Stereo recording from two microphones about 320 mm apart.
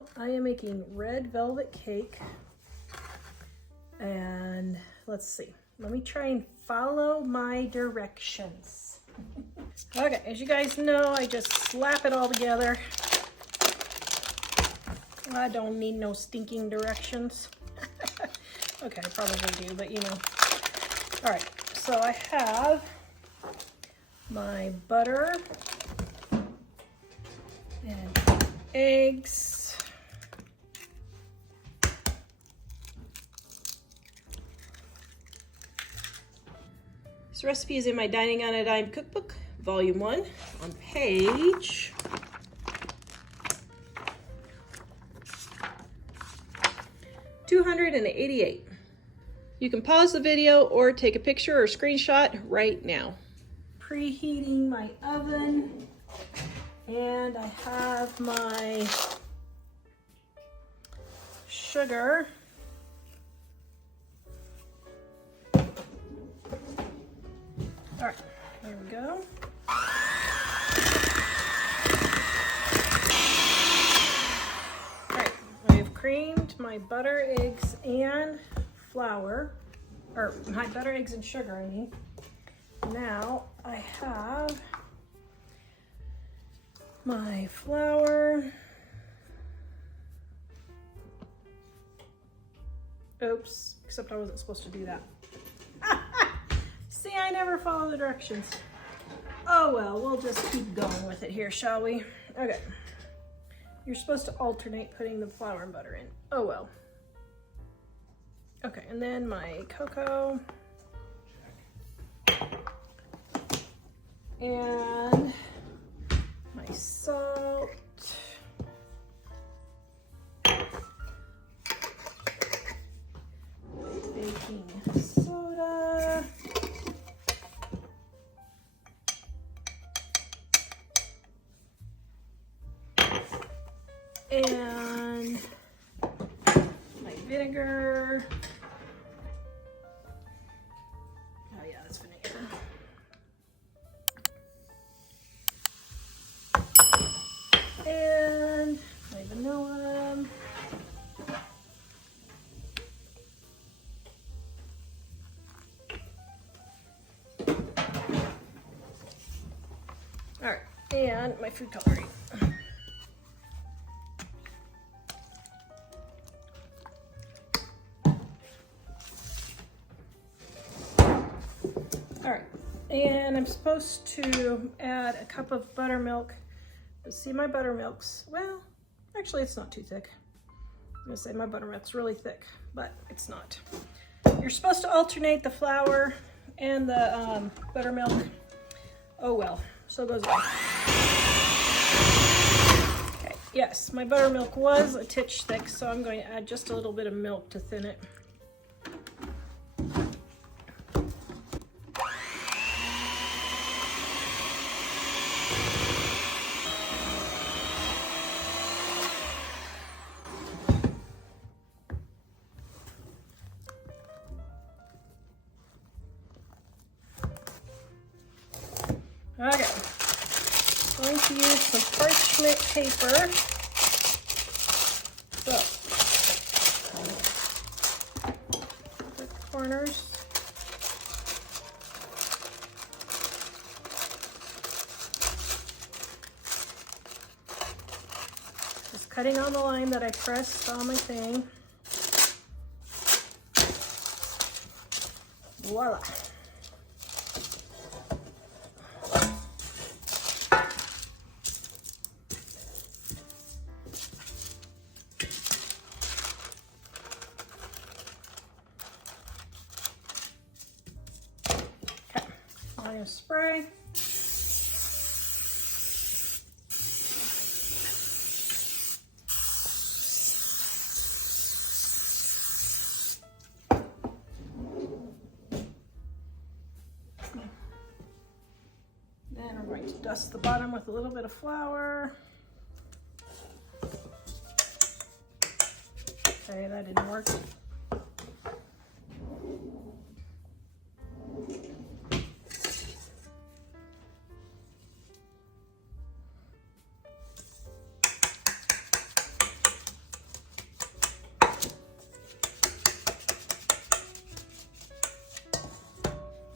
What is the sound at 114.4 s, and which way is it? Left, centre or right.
Speech, centre.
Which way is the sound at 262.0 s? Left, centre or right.
Centre.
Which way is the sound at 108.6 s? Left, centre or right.
Centre.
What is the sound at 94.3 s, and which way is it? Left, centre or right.
Speech, centre.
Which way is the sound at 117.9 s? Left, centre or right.
Centre.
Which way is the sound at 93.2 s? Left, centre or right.
Centre.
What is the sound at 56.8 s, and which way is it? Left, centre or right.
Music, centre.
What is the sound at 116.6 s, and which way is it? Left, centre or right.
Music, centre.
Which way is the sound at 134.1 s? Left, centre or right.
Centre.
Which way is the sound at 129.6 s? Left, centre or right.
Centre.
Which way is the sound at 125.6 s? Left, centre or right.
Centre.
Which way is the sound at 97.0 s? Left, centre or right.
Centre.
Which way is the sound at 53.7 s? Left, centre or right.
Centre.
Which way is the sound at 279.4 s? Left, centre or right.
Centre.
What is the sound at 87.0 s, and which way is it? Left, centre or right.
Speech, centre.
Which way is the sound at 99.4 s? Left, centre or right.
Centre.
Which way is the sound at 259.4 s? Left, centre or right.
Centre.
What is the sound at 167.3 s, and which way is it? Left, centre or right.
Music, centre.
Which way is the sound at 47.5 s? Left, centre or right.
Centre.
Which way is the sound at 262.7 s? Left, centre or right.
Centre.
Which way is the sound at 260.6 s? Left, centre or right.
Centre.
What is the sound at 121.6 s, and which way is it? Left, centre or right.
Dishes, centre.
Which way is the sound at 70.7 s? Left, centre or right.
Centre.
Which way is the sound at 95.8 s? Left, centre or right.
Centre.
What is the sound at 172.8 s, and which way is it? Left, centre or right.
Speech, centre.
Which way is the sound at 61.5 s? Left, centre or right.
Centre.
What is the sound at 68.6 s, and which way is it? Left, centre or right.
Blender, centre.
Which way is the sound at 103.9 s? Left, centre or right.
Centre.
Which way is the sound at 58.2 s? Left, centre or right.
Centre.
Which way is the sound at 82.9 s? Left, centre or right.
Centre.